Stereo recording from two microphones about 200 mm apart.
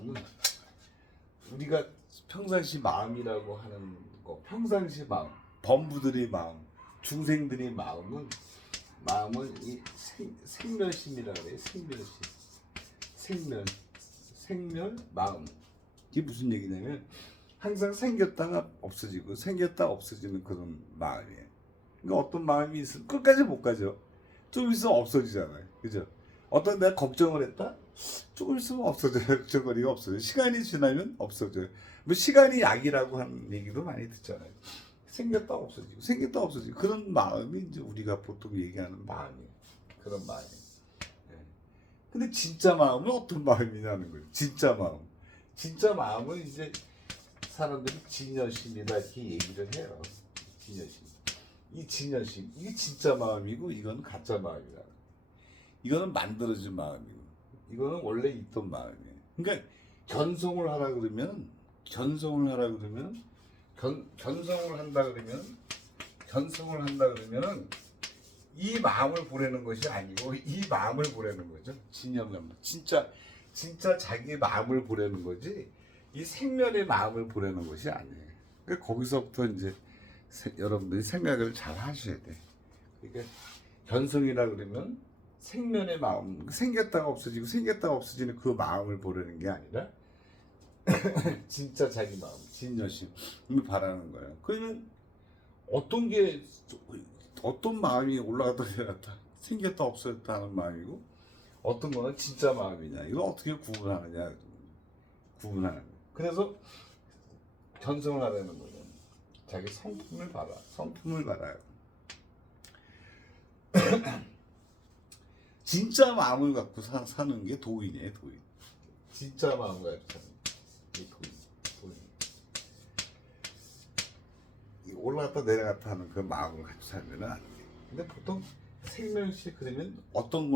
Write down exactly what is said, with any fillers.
우리가 평상시 마음이라고 하는 거, 평상시 마음, 범부들의 마음, 중생들의 마음은 마음은 이 생, 생멸심이라고 그래요. 생멸심, 생멸, 생멸 마음. 이게 무슨 얘기냐면 항상 생겼다가 없어지고 생겼다 없어지는 그런 마음이에요. 그러니까 어떤 마음이 있으면 끝까지 못 가죠. 좀 있으면 없어지잖아요. 그죠? 어떤 내가 걱정을 했다? 조금 있으면 없어져요. 걱정거리가 없어져요. 시간이 지나면 없어져요. 뭐 시간이 약이라고 하는 얘기도 많이 듣잖아요. 생겼다 없어지고 생겼다 없어지고 그런 마음이 이제 우리가 보통 얘기하는 마음이에요. 그런 마음이에요. 네. 근데 진짜 마음은 어떤 마음이냐는 거예요. 진짜 마음. 진짜 마음은 이제 사람들이 진여심이다 이렇게 얘기를 해요. 진여심. 이 진여심. 이게 진짜 마음이고 이건 가짜 마음이다. 이거는 만들어진 마음이고 이거는 원래 있던 마음이에요. 그러니까 견성을 하라 그러면 견성을 하라 그러면 견, 견성을 한다 그러면 견성을 한다 그러면은 이 마음을 보내는 것이 아니고 이 마음을 보내는 거죠. 진념감. 진짜 진짜 자기 마음을 보내는 거지 이 생멸의 마음을 보내는 것이 아니에요. 그러니까 거기서부터 이제 세, 여러분들이 생각을 잘 하셔야 돼. 그러니까 견성이라 그러면 생면의 마음, 생겼다가 없어지고 생겼다가 없어지는 그 마음을 보려는 게 아니라 진짜 자기 마음, 진여심을 바라는 거예요. 그러면 어떤 게 어떤 마음이 올라갔다 내려갔다 생겼다 없어졌다 하는 마음이고 어떤 거는 진짜 마음이냐 이걸 어떻게 구분하느냐 구분하는 거예요. 그래서 견성을 하라는 거예요. 자기 성품을 봐라, 성품을 봐라요. 진짜 마음을 갖고 사, 사는 게 도인이에요, 도인. 진짜 마음을 갖고 사는 게 도인, 도인. 올라갔다 내려갔다 하는 그 마음을 갖고 살면 안 돼. 근데 보통 생명식 그러면 어떤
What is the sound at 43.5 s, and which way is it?
Speech, 15° left (ahead or behind).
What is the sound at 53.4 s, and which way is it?
A man's voice, 20° left (ahead or behind).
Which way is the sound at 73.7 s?
10° right (ahead or behind).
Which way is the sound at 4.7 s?
15° left (ahead or behind).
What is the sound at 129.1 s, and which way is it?
Speech, 15° left (ahead or behind).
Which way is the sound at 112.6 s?
10° left (ahead or behind).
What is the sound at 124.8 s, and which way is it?
Speech, 10° left (ahead or behind).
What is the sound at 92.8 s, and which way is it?
Speech, 25° left (ahead or behind).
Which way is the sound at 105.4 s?
15° left (ahead or behind).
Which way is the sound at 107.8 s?
5° left (ahead or behind).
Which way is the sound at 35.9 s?
20° left (ahead or behind).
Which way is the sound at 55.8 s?
25° left (ahead or behind).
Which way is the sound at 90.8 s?
10° left (ahead or behind).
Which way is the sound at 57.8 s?
10° left (ahead or behind).